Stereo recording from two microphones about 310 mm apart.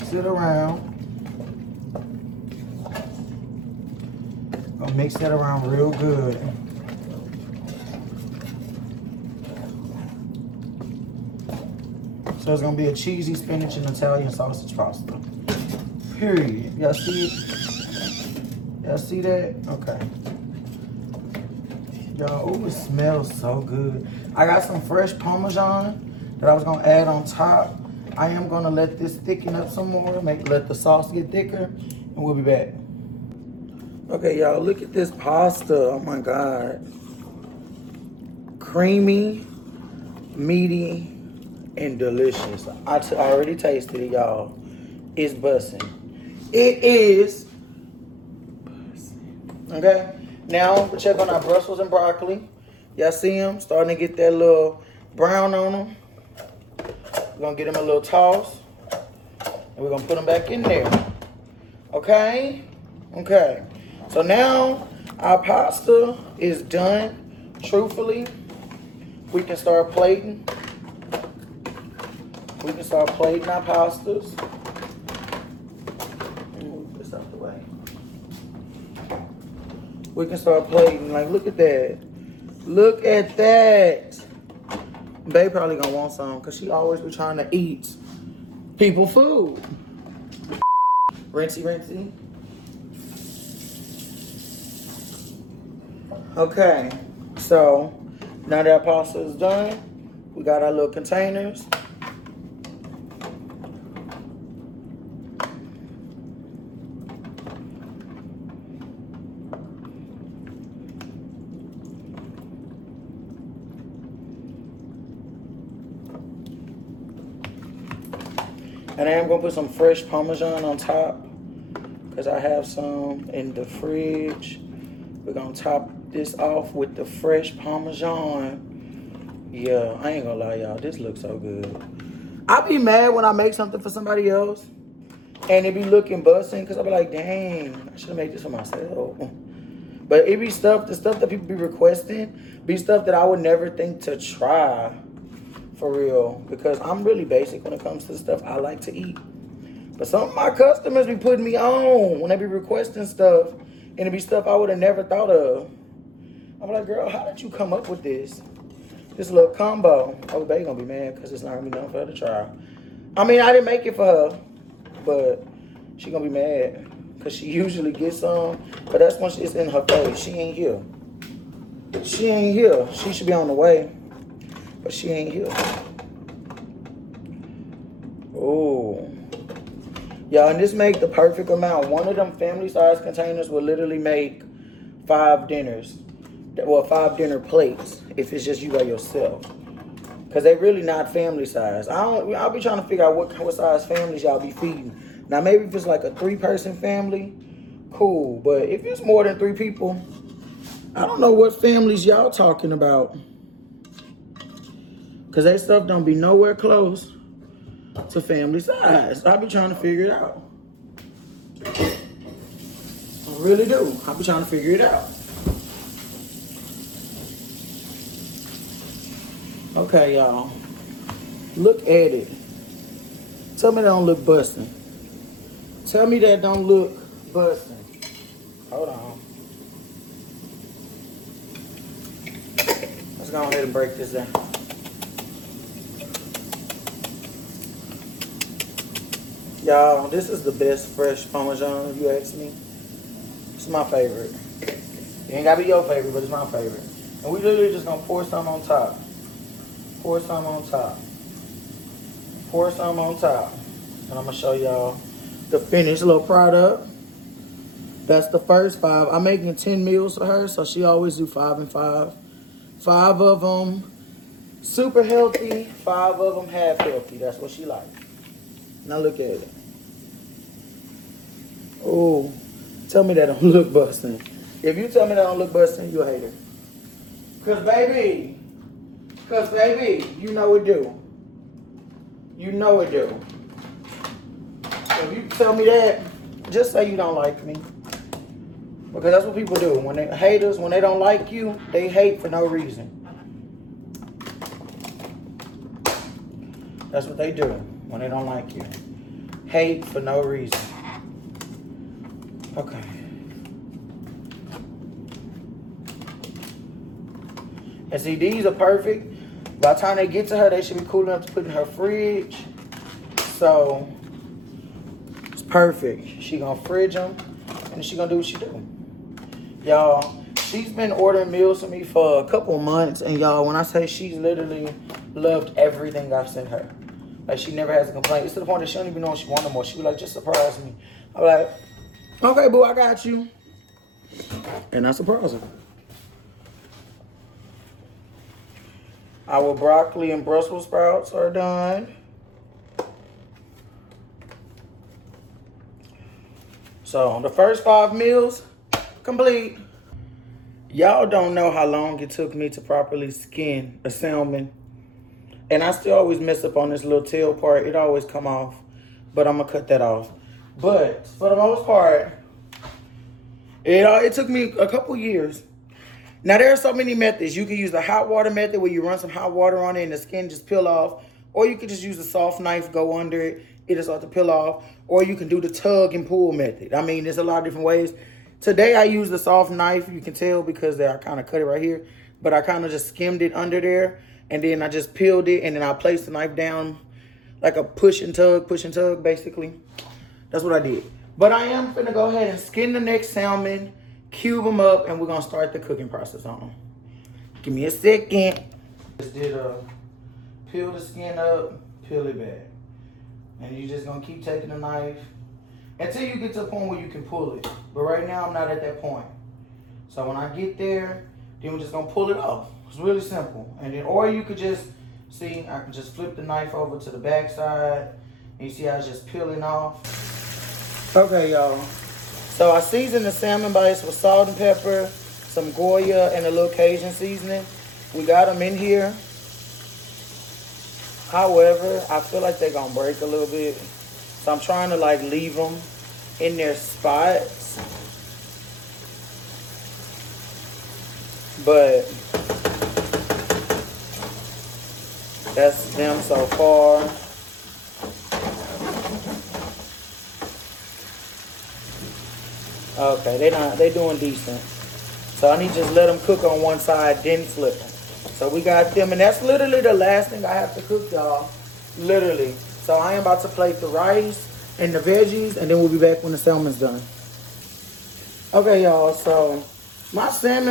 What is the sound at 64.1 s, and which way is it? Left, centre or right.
Speech, centre.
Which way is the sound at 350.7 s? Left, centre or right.
Centre.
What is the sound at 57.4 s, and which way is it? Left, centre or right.
Speech, centre.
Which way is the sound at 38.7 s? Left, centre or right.
Centre.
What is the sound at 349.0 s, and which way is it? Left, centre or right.
Speech, centre.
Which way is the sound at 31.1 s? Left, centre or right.
Centre.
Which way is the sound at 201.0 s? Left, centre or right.
Right.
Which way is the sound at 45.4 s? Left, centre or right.
Centre.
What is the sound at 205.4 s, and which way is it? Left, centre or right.
Speech, right.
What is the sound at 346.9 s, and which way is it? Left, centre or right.
Speech, centre.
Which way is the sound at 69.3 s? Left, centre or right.
Centre.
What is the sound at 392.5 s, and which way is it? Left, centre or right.
Speech, centre.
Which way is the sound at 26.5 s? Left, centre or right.
Centre.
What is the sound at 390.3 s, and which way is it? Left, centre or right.
Speech, centre.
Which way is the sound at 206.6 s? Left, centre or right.
Right.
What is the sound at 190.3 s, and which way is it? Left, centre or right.
Speech, centre.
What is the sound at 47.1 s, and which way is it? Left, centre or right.
A man's voice, centre.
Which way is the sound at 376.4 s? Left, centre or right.
Centre.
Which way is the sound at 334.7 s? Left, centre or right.
Right.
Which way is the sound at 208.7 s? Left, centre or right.
Right.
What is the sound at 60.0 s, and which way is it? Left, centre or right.
Speech, centre.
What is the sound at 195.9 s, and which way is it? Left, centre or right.
Speech, centre.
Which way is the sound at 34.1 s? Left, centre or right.
Centre.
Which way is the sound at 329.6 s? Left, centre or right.
Centre.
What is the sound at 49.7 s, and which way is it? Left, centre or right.
A man's voice, centre.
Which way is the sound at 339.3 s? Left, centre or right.
Centre.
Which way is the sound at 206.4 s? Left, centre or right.
Right.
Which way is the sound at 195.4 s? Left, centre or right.
Centre.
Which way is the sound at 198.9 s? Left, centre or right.
Centre.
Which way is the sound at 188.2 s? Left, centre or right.
Centre.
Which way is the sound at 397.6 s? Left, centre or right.
Centre.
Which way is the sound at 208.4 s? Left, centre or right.
Right.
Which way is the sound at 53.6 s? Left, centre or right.
Centre.